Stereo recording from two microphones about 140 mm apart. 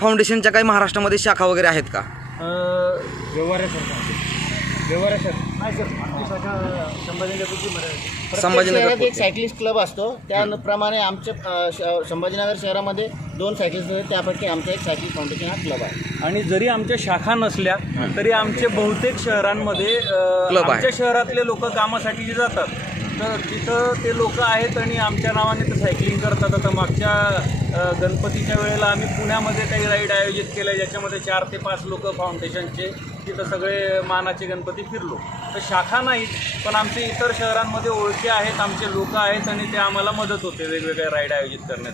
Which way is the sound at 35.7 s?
15° left (ahead or behind).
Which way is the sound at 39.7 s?
20° left (ahead or behind).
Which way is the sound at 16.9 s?
10° right (ahead or behind).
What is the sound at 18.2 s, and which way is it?
Speech, 15° left (ahead or behind).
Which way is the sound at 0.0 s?
Centre (ahead or behind).